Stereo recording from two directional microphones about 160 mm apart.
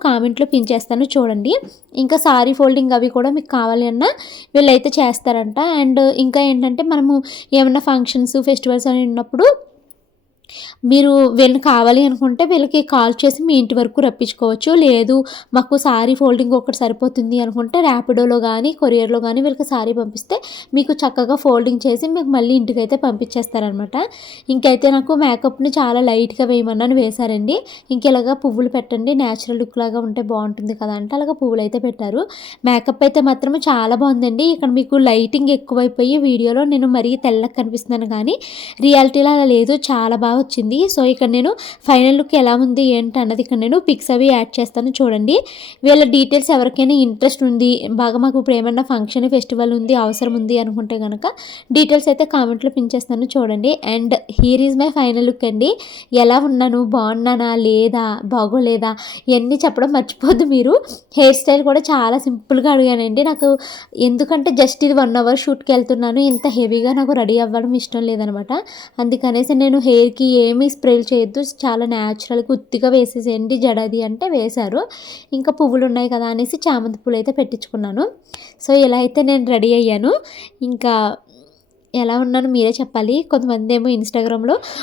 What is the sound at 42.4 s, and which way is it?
A woman's voice, 35° left (ahead or behind).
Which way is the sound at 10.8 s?
30° left (ahead or behind).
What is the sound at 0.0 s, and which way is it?
A woman's voice, 35° left (ahead or behind).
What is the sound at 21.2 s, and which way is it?
A woman's voice, 25° left (ahead or behind).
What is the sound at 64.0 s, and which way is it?
A woman's voice, 30° left (ahead or behind).